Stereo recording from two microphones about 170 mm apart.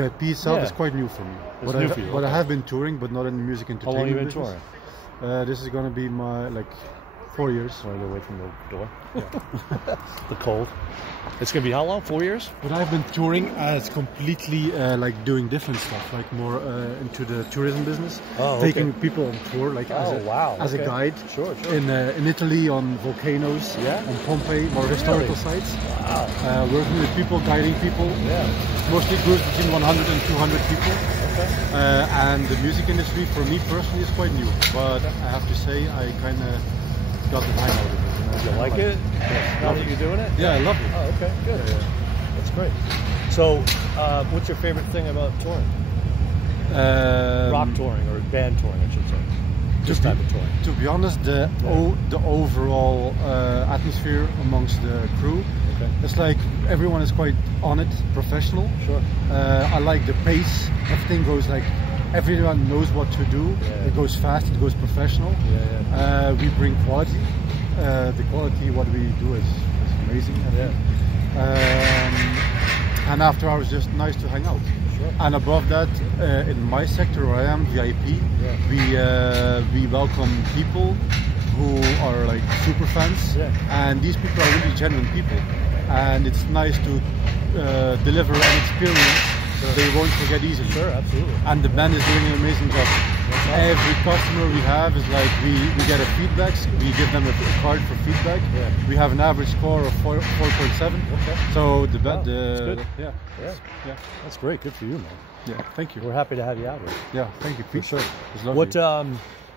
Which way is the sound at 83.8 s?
30° right (ahead or behind).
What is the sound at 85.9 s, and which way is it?
Speech, 25° right (ahead or behind).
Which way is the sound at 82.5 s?
90° left.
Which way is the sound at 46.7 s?
30° right (ahead or behind).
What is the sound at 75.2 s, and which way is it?
Speech, 30° right (ahead or behind).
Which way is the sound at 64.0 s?
30° right (ahead or behind).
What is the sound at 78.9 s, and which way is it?
Speech, 30° right (ahead or behind).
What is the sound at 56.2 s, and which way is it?
Speech, 30° right (ahead or behind).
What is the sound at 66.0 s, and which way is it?
Speech, 30° right (ahead or behind).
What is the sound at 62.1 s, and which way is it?
Speech, 25° right (ahead or behind).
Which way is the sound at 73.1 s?
25° right (ahead or behind).